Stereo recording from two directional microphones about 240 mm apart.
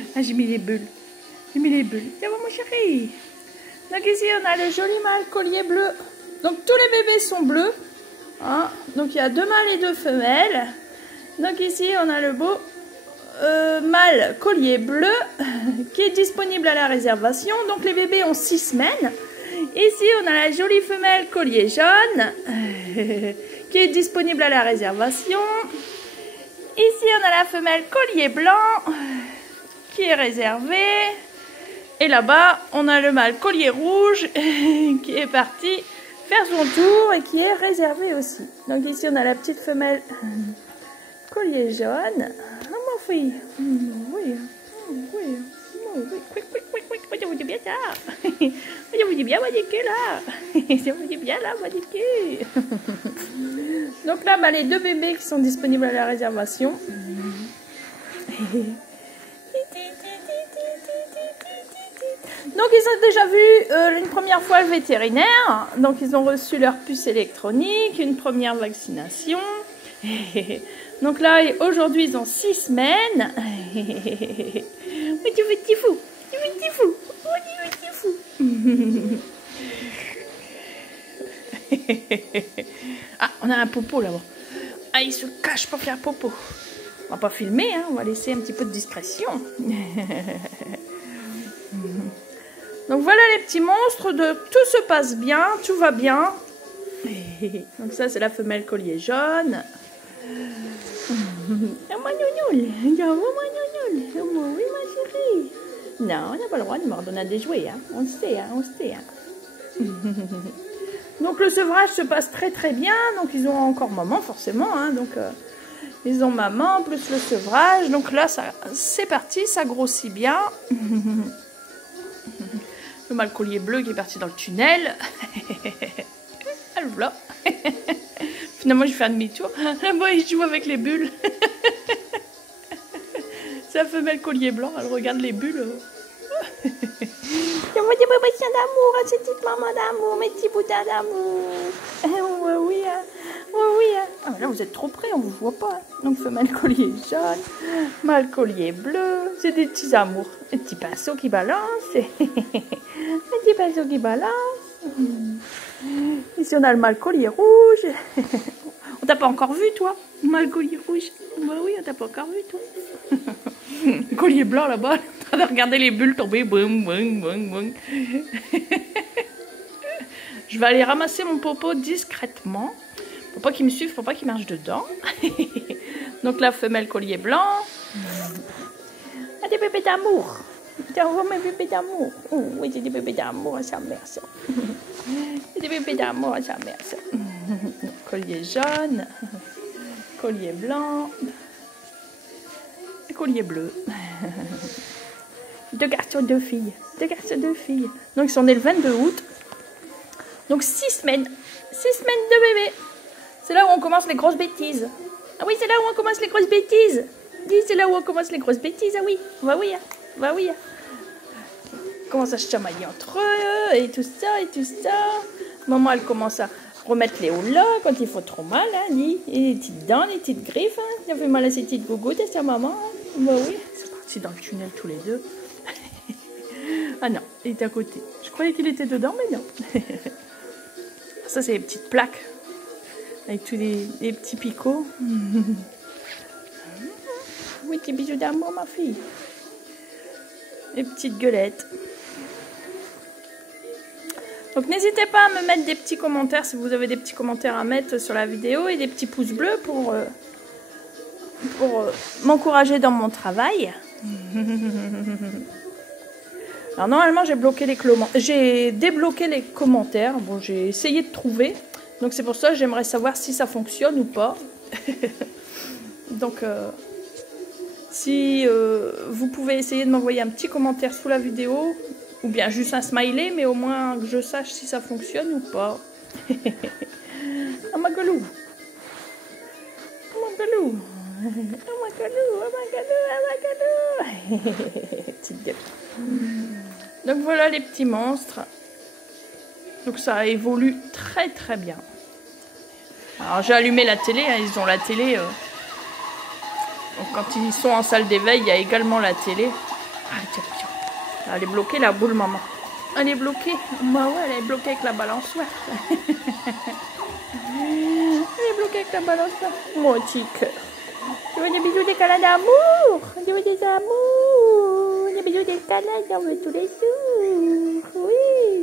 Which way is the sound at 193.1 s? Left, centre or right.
Centre.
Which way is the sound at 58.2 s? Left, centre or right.
Centre.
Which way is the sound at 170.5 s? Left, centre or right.
Centre.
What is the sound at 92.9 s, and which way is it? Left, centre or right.
A woman's voice, centre.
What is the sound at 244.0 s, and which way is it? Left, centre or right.
A woman's voice, centre.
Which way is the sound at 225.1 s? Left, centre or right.
Centre.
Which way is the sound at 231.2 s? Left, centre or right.
Centre.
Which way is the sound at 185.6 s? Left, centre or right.
Centre.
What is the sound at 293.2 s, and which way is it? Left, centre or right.
Speech, centre.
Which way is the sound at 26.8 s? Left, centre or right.
Centre.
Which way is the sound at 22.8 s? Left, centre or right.
Centre.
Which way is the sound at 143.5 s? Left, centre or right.
Centre.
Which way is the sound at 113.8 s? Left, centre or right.
Centre.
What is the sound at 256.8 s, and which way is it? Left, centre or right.
Speech, centre.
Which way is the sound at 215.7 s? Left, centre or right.
Centre.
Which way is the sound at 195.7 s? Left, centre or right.
Centre.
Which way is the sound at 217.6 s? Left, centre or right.
Left.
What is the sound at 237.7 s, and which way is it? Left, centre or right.
A woman's voice, centre.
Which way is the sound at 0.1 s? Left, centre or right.
Centre.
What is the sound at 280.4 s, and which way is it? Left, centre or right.
Speech, centre.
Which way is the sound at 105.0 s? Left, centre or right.
Centre.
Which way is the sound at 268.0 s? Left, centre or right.
Centre.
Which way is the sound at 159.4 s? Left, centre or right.
Centre.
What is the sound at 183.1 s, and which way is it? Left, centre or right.
Speech, centre.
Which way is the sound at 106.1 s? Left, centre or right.
Centre.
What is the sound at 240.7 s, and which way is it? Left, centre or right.
A woman's voice, centre.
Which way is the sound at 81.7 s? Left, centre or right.
Centre.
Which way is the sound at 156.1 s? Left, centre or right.
Centre.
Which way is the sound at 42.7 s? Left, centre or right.
Centre.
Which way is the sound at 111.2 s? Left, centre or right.
Centre.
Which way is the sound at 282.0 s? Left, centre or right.
Centre.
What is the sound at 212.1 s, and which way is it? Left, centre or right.
A woman's voice, centre.